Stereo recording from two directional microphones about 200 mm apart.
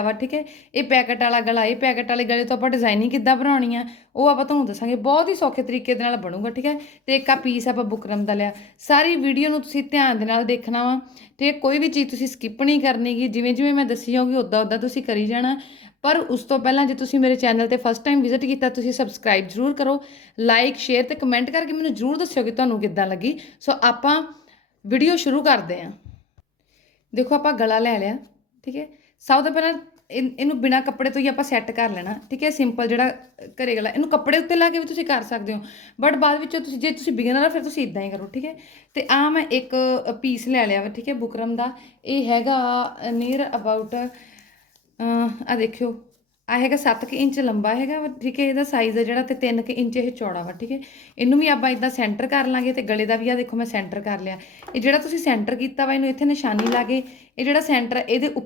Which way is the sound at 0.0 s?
35° left (ahead or behind).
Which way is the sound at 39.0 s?
35° left (ahead or behind).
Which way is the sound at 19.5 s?
30° left (ahead or behind).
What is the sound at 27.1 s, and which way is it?
A woman's voice, 35° left (ahead or behind).